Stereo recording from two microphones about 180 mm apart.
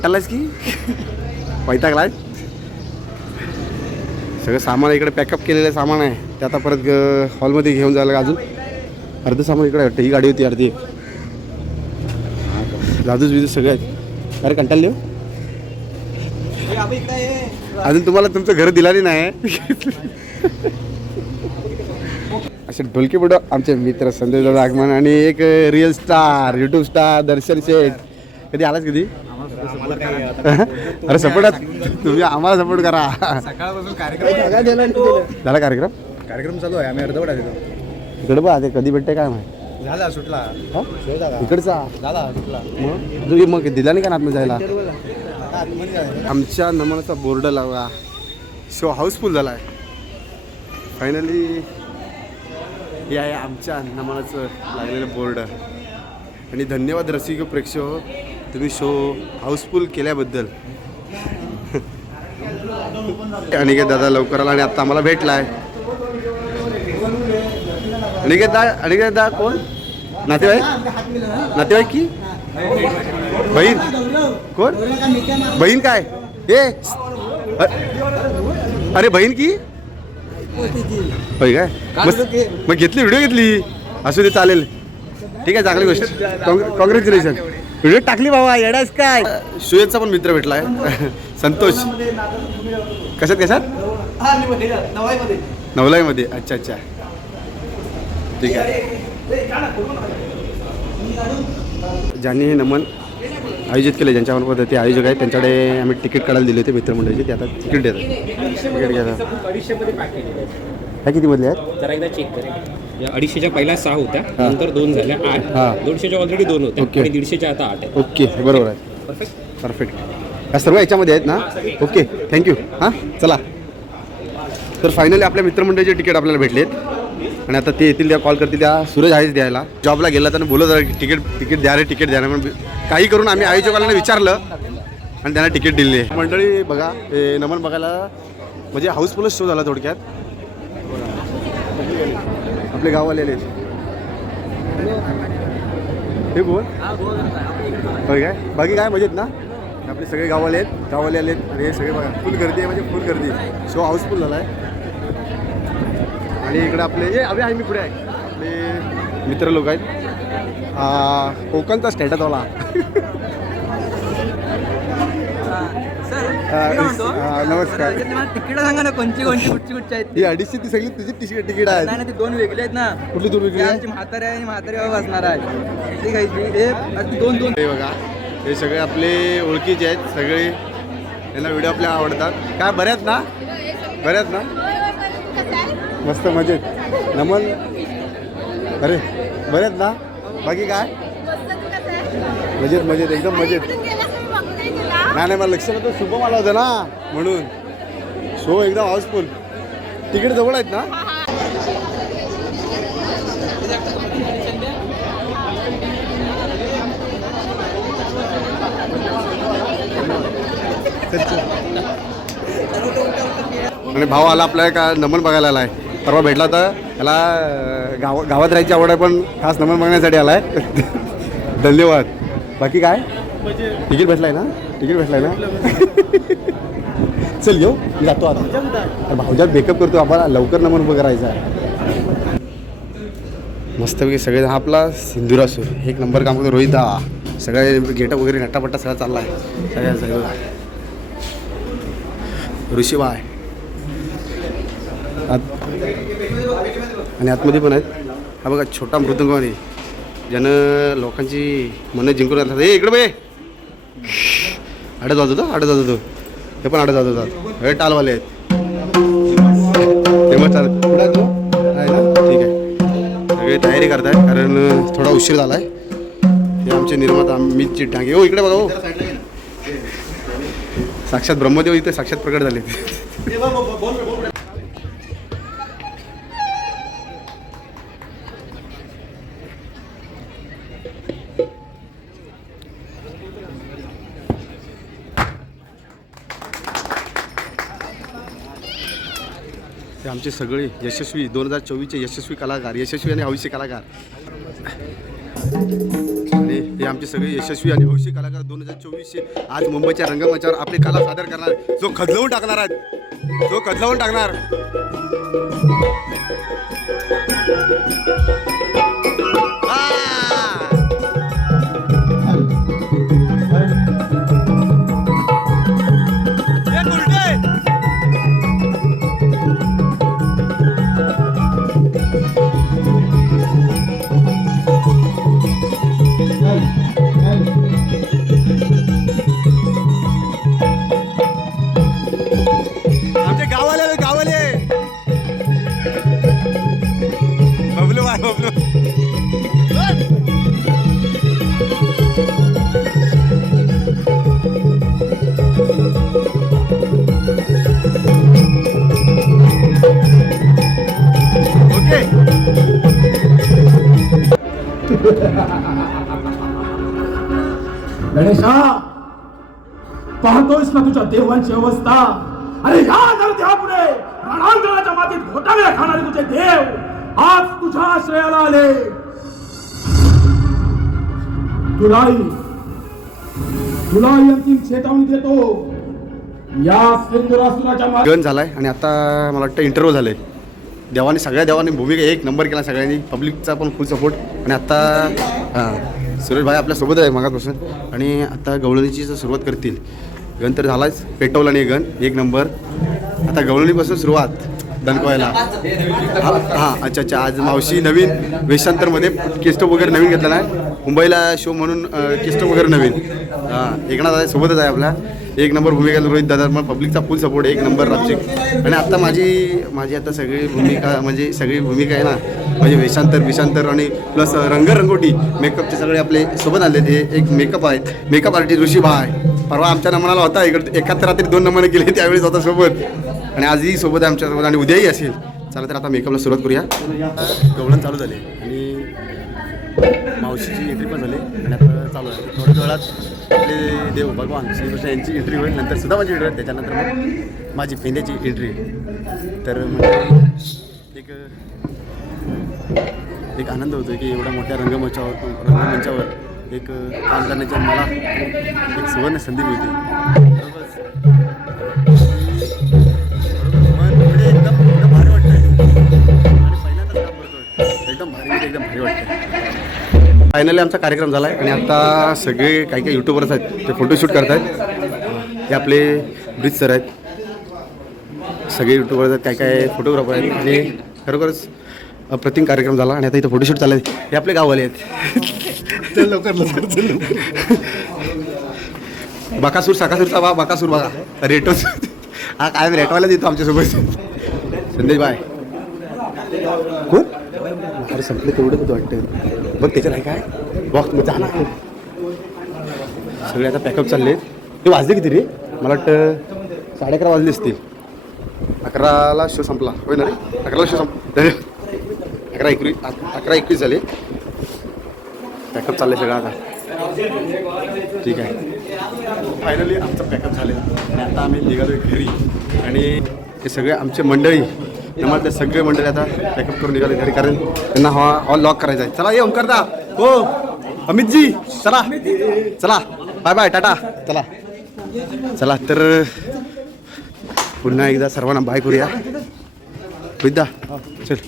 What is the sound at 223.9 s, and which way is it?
A man's voice, 30° left (ahead or behind).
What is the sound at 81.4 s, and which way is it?
A man's voice, 5° right (ahead or behind).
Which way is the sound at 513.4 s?
Centre (ahead or behind).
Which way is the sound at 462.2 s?
10° right (ahead or behind).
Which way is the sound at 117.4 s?
35° right (ahead or behind).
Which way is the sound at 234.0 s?
10° right (ahead or behind).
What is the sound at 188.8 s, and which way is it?
Speech, 20° left (ahead or behind).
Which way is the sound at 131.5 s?
15° right (ahead or behind).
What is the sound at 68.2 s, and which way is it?
Speech, centre (ahead or behind).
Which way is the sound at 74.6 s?
15° right (ahead or behind).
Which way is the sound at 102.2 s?
15° left (ahead or behind).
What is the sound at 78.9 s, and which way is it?
A man's voice, 10° right (ahead or behind).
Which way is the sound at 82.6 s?
5° right (ahead or behind).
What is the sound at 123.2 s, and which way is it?
Speech, 40° right (ahead or behind).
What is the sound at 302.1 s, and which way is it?
Speech, 15° left (ahead or behind).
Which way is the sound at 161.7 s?
30° left (ahead or behind).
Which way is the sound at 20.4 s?
25° right (ahead or behind).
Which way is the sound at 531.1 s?
5° right (ahead or behind).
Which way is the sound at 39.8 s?
60° left (ahead or behind).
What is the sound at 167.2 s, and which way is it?
Speech, 20° left (ahead or behind).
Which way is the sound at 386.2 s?
Centre (ahead or behind).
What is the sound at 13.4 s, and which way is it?
A man's voice, 40° right (ahead or behind).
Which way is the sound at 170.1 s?
20° left (ahead or behind).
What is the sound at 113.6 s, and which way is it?
Speech, 45° right (ahead or behind).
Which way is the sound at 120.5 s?
20° right (ahead or behind).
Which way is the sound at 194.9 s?
15° right (ahead or behind).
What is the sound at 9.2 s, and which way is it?
A man's voice, 40° right (ahead or behind).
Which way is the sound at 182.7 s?
10° right (ahead or behind).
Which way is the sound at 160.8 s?
20° left (ahead or behind).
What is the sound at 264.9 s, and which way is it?
Speech, 25° left (ahead or behind).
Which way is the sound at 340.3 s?
40° right (ahead or behind).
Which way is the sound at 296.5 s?
Centre (ahead or behind).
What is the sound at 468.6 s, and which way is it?
A man's voice, 20° right (ahead or behind).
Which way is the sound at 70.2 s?
10° right (ahead or behind).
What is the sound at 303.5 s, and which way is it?
Speech, 5° left (ahead or behind).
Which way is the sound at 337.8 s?
20° left (ahead or behind).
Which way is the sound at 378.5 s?
20° right (ahead or behind).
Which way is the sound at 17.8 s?
20° right (ahead or behind).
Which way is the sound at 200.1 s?
25° right (ahead or behind).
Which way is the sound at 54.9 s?
5° left (ahead or behind).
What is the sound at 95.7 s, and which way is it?
Speech, centre (ahead or behind).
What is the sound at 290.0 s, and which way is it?
Speech, 5° left (ahead or behind).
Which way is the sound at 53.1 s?
10° left (ahead or behind).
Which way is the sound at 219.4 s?
15° left (ahead or behind).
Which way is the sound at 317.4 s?
35° right (ahead or behind).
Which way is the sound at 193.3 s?
45° right (ahead or behind).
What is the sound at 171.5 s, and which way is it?
Speech, 25° left (ahead or behind).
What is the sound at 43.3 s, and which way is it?
A man's voice, centre (ahead or behind).